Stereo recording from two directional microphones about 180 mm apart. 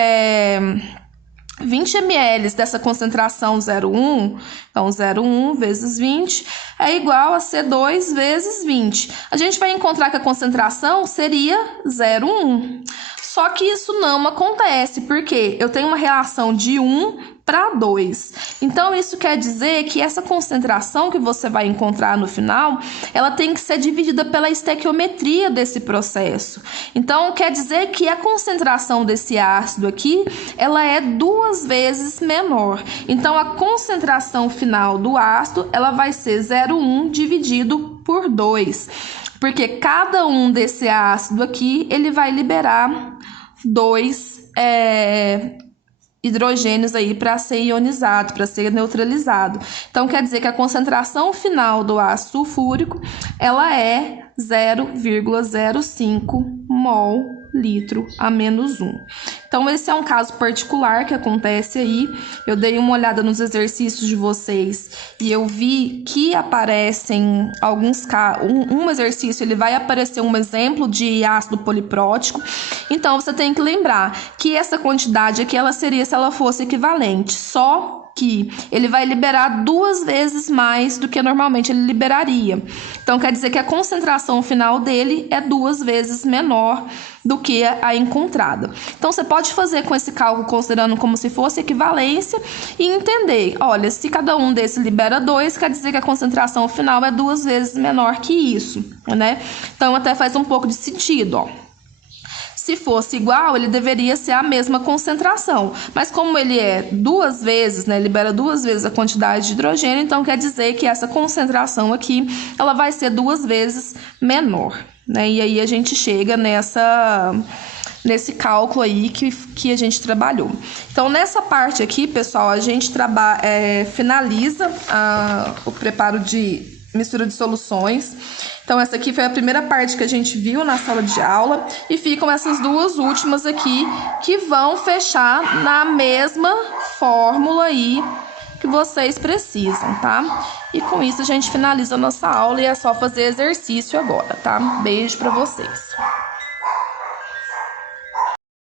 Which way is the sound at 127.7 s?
25° right (ahead or behind).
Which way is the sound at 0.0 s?
25° right (ahead or behind).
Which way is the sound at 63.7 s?
30° right (ahead or behind).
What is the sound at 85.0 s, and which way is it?
A woman's voice, 30° right (ahead or behind).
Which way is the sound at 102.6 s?
30° right (ahead or behind).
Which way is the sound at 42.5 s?
20° right (ahead or behind).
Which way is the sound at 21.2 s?
30° right (ahead or behind).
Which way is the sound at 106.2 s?
25° right (ahead or behind).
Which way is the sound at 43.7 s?
35° right (ahead or behind).